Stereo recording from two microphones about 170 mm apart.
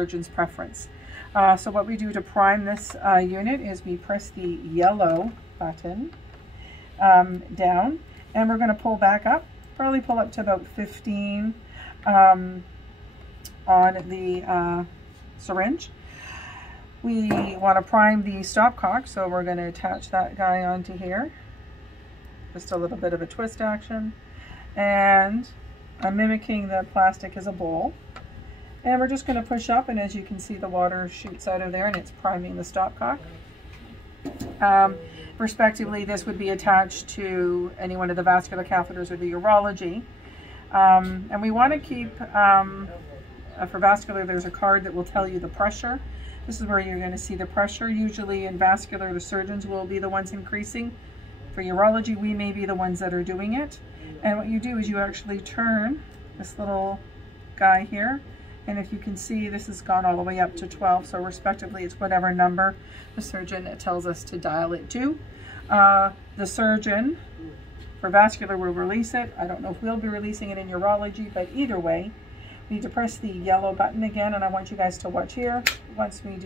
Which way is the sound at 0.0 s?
10° right (ahead or behind).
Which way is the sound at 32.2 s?
20° right (ahead or behind).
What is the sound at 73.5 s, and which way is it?
A man's voice, 15° right (ahead or behind).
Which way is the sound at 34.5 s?
10° right (ahead or behind).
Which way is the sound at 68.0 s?
15° right (ahead or behind).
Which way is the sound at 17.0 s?
15° right (ahead or behind).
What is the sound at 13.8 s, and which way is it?
Speech, 15° right (ahead or behind).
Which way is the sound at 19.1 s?
10° right (ahead or behind).